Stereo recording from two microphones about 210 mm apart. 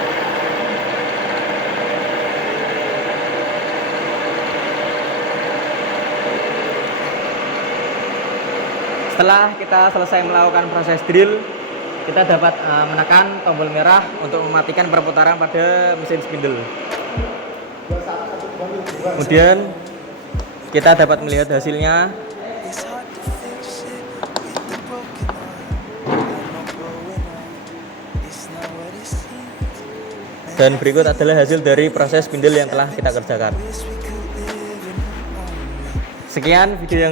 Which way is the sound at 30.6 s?
65° right (ahead or behind).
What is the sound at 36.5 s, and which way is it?
Speech, 50° right (ahead or behind).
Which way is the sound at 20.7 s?
60° right (ahead or behind).